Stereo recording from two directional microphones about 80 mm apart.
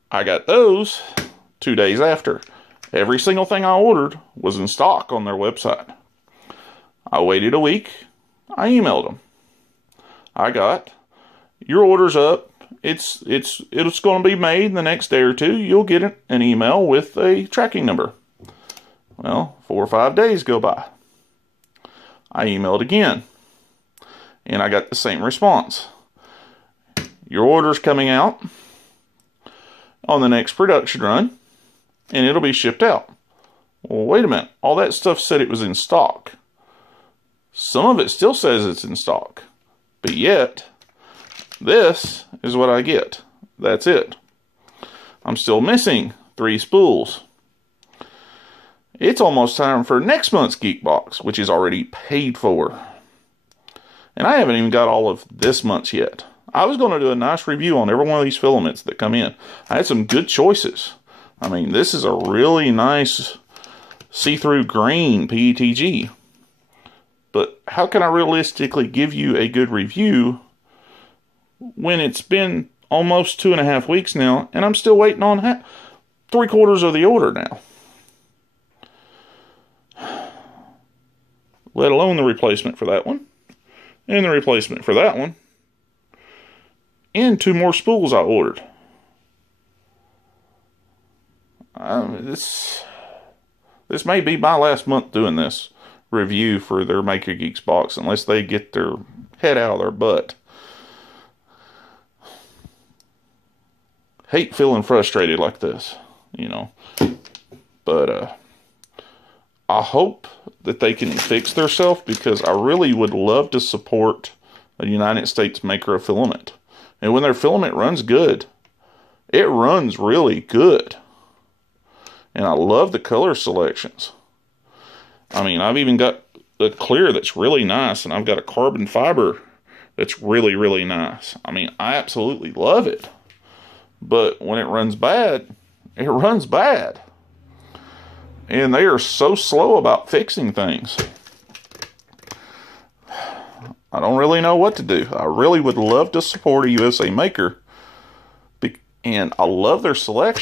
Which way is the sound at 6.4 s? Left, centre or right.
Right.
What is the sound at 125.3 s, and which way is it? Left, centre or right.
Speech, right.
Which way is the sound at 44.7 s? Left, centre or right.
Right.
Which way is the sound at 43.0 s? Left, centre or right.
Right.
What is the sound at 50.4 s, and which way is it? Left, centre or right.
Speech, right.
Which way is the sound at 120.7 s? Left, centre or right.
Right.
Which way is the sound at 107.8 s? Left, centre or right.
Right.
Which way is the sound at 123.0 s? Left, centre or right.
Right.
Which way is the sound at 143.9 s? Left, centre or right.
Right.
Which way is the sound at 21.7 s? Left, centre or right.
Right.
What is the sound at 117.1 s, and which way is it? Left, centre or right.
Speech, right.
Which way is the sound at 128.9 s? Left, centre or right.
Right.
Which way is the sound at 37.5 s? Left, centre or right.
Right.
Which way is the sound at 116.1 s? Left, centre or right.
Right.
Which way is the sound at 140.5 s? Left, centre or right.
Right.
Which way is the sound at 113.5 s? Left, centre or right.
Right.